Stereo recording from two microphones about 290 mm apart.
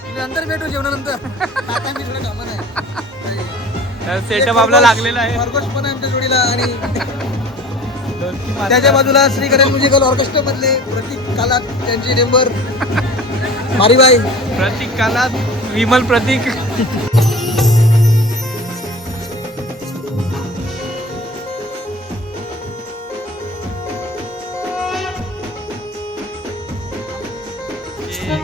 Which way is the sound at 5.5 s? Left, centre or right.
Centre.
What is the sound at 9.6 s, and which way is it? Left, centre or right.
Speech, centre.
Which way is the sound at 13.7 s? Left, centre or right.
Centre.